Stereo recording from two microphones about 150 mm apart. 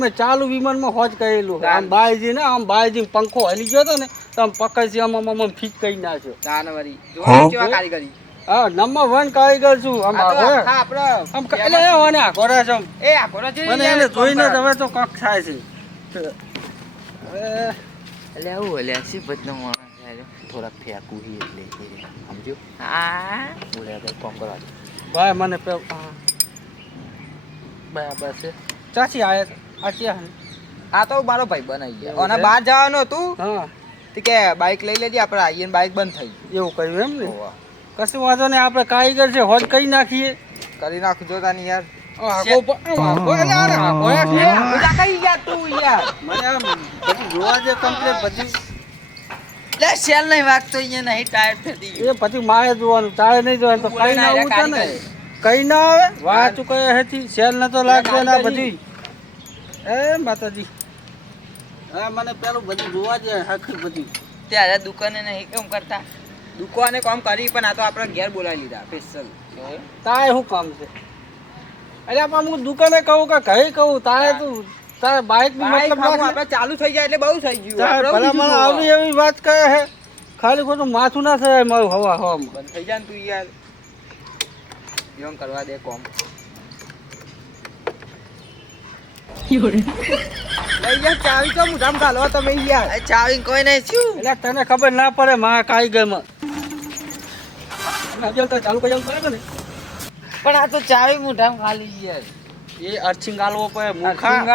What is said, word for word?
મેં ચાલુ વિમાનમાં હોજ કરેલું આમ બાયજી ને આમ બાયજી પંખો હલી ગયો હતો ને તો આમ પકડથી આમ આમ આમ ફીટ કરી નાખ્યો જાનવરી જોવા કેવા કારીગરી હા નંબર વન કારીગર છું આમ હા આપણે આમ એટલે ઓને આખોરા છે એ આખોરા છે મને એને જોઈને હવે તો કક થાય છે એટલે આવું એટલે સિફતનો માણસ થોડા ફેંકું હી એટલે સમજો હા બોલે તો કામ કરવા ભાઈ મને પે બરાબર છે ચાચી આયા આ ક્યાં આ તો મારો ભાઈ બનાવી ગયા અને બહાર જવાનું હતું હા તો કે બાઈક લઈ લેજે આપણે આવીએ બાઈક બંધ થઈ એવું કહ્યું એમ ને કશું વાંધો નહીં આપણે કારીગર છે હોજ કરી નાખીએ કરી નાખજો તાની યાર જોવા જે કમ્પ્લીટ બધું લે સેલ નહીં વાગતો અહીંયા નહીં ટાયર ફેટી ગયો એ પછી મારે જોવાનું ટાયર નહીં જોવાનું તો કઈ ના આવું છે ને કઈ ના આવે વાચું કઈ હતી સેલ ન તો લાગતો ના બધી એ માતાજી હા મને પેલું બધું જોવા દે આખી બધી ત્યારે દુકાને નહીં કેમ કરતા દુકાને કામ કરી પણ આ તો આપણે ઘેર બોલાવી લીધા સ્પેશિયલ તાય શું કામ છે અરે પણ હું દુકાને કહું કે ઘરે કહું તારે તું તારે બાઈક ની મતલબ આપણે ચાલુ થઈ જાય એટલે બહુ થઈ ગયું ભલા મને આવી એવી વાત કહે હે ખાલી ખોટું માથું ના થાય મારું હવા હવા બંધ થઈ જાય ને તું યાર યોમ કરવા દે કોમ લઈ જા ચાવી તો મુઠામ ગાલો તમે યાર ચાવી કોઈ નહીં છું એટલે તને ખબર ના પડે માં કારીગરમાં આજે તો ચાલુ કરી કરે ને પણ આ તો ચાવી મુઠામ ખાલી યાર એ અર્થિંગ ગાલવો પડે મુખા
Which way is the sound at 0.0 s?
20° left (ahead or behind).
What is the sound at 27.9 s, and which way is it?
Speech, 15° right (ahead or behind).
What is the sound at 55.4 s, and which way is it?
Speech, 20° left (ahead or behind).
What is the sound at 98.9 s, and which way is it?
Speech, centre (ahead or behind).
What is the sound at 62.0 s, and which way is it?
Speech, 25° left (ahead or behind).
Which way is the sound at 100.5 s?
55° left (ahead or behind).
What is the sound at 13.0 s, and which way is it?
A man's voice, 20° left (ahead or behind).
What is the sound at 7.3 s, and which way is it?
Speech, centre (ahead or behind).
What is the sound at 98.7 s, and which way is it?
Speech, 20° left (ahead or behind).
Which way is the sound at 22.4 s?
15° left (ahead or behind).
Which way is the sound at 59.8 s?
15° left (ahead or behind).